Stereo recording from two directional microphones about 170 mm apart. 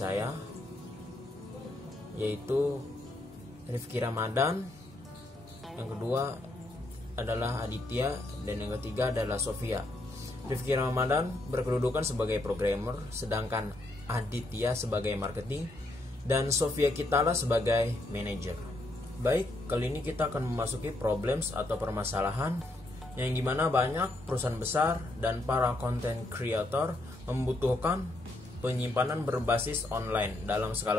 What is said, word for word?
saya, yaitu Rifki Ramadan, yang kedua adalah Aditya, dan yang ketiga adalah Sofia. Rifki Ramadan berkedudukan sebagai programmer, sedangkan Aditya sebagai marketing, dan Sofia Kitala sebagai manajer. Baik, kali ini kita akan memasuki problems atau permasalahan yang dimana banyak perusahaan besar dan para content creator membutuhkan penyimpanan berbasis online dalam skala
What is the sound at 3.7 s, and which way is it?
Speech, 15° right (ahead or behind).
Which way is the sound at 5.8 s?
15° right (ahead or behind).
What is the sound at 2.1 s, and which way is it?
Speech, 10° right (ahead or behind).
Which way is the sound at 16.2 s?
15° right (ahead or behind).